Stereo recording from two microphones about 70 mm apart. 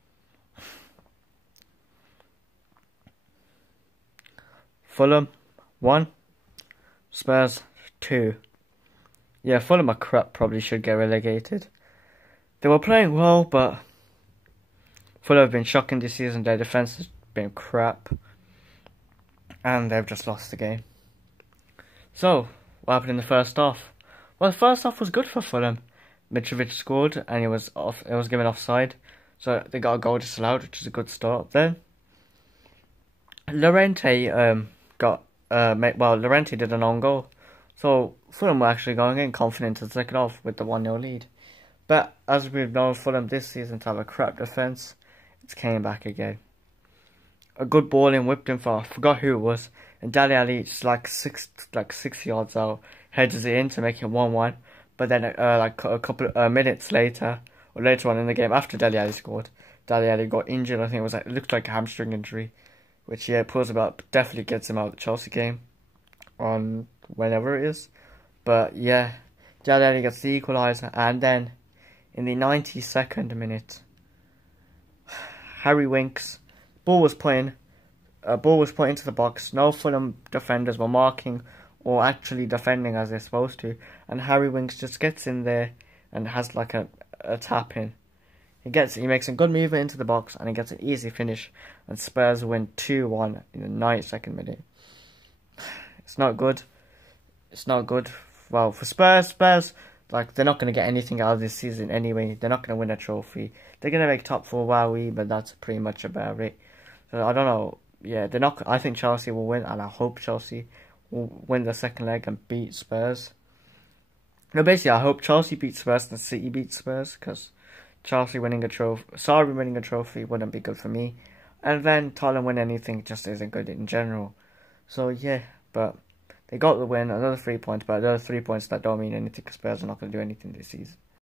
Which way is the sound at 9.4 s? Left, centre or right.
Right.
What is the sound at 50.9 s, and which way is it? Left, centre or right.
Speech, right.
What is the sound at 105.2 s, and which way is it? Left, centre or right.
Speech, right.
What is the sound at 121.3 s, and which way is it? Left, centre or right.
Speech, right.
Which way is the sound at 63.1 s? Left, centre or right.
Right.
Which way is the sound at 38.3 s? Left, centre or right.
Right.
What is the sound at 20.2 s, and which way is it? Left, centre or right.
Speech, right.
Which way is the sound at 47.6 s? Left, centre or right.
Right.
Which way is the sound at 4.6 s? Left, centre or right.
Right.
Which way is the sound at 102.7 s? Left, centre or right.
Right.